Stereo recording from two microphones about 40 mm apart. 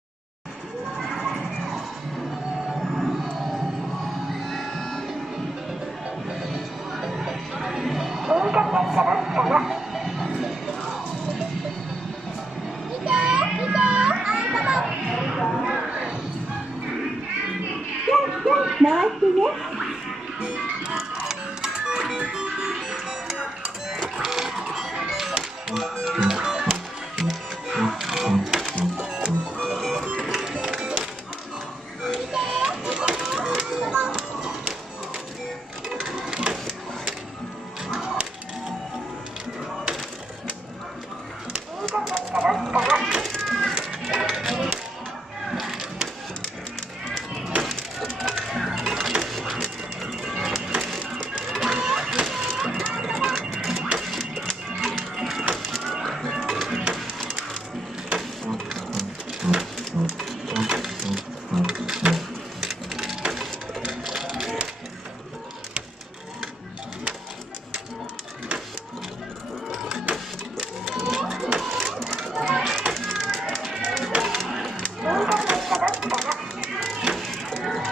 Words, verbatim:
Nói chi nhé.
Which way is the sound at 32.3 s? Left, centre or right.
Centre.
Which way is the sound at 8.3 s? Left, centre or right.
Centre.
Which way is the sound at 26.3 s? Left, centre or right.
Centre.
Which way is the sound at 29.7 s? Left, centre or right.
Centre.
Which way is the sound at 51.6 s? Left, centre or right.
Centre.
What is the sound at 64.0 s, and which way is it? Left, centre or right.
Music, centre.